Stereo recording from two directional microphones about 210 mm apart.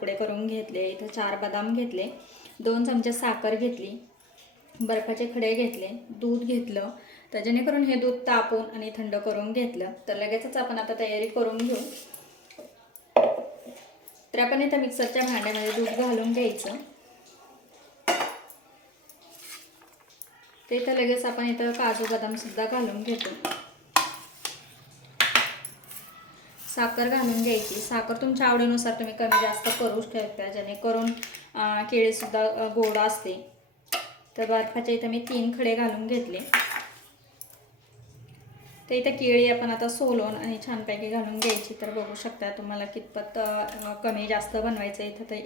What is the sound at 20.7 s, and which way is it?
A woman's voice, 35° left (ahead or behind).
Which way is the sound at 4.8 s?
35° left (ahead or behind).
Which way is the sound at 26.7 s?
45° left (ahead or behind).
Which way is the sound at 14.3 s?
35° left (ahead or behind).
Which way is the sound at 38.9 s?
40° left (ahead or behind).